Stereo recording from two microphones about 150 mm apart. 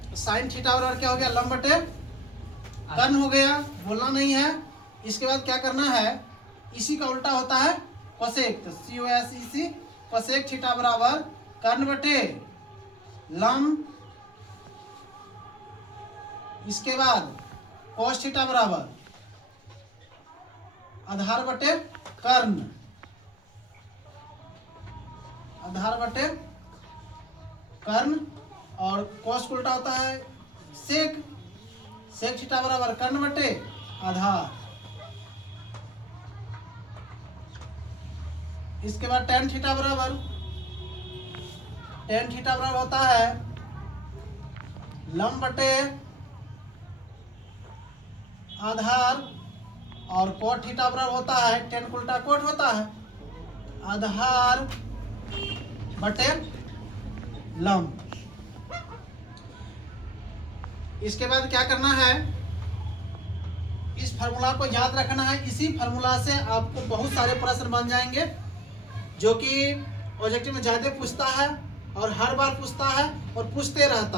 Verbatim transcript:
Sine theta बराबर क्या हो गया, लंब बटे घन हो गया, बोलना नहीं है। इसके बाद क्या करना है, इसी का उल्टा होता है कोसेक, तो सी ओ एस ई सी कोसेक थीटा बराबर कर्ण बटे लंब, इसके बाद कोस थीटा बराबर आधार बटे कर्ण, आधार बटे कर्ण, और कोस को उल्टा होता है सेक, सेक थीटा बराबर कर्ण बटे आधार। इसके बाद टेन थीटा बराबर, टेन थीटा बराबर होता है लंब बटे आधार, और कोट थीटा बराबर होता है टेन को उल्टा कोट होता है आधार बटे लंब। इसके बाद क्या करना है, इस फार्मूला को याद रखना है। इसी फार्मूला से आपको बहुत सारे प्रश्न बन जाएंगे जो कि ऑब्जेक्टिव में ज्यादा पूछता है और हर बार पूछता है और पूछते रहता है।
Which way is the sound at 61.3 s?
30° left (ahead or behind).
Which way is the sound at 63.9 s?
30° left (ahead or behind).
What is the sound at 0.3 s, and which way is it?
A woman's voice, 30° left (ahead or behind).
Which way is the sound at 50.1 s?
30° left (ahead or behind).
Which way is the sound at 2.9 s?
35° left (ahead or behind).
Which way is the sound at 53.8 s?
30° left (ahead or behind).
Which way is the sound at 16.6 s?
35° left (ahead or behind).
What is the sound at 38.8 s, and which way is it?
Speech, 35° left (ahead or behind).